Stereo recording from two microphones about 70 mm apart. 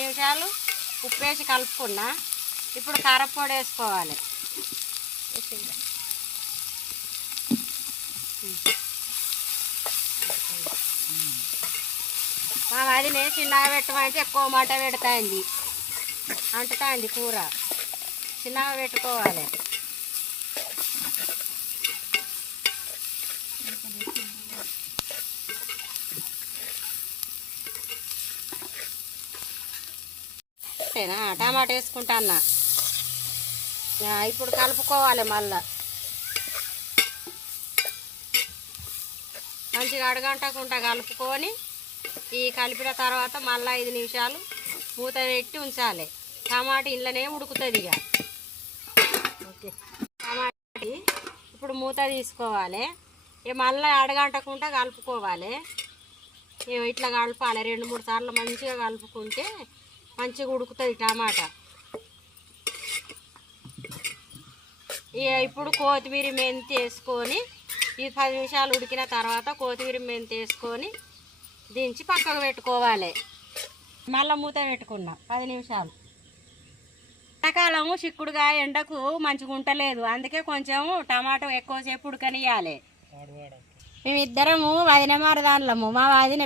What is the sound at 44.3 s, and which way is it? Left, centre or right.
Stir, left.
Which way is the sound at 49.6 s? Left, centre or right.
Centre.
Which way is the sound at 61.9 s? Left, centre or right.
Centre.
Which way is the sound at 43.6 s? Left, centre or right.
Centre.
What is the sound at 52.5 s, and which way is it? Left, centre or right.
Speech, centre.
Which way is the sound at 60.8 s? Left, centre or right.
Centre.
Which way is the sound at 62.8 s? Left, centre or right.
Centre.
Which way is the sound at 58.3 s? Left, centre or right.
Centre.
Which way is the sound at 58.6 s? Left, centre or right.
Centre.